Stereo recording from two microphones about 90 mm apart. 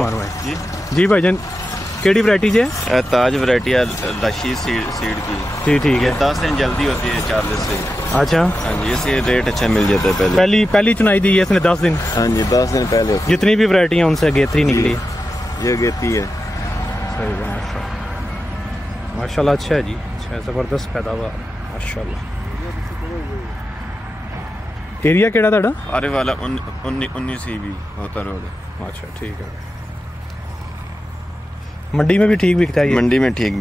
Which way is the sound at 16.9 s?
35° left (ahead or behind).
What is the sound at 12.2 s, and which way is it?
Speech, 40° left (ahead or behind).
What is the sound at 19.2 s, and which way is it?
Speech, 5° left (ahead or behind).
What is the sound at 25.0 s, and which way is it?
Speech, 25° left (ahead or behind).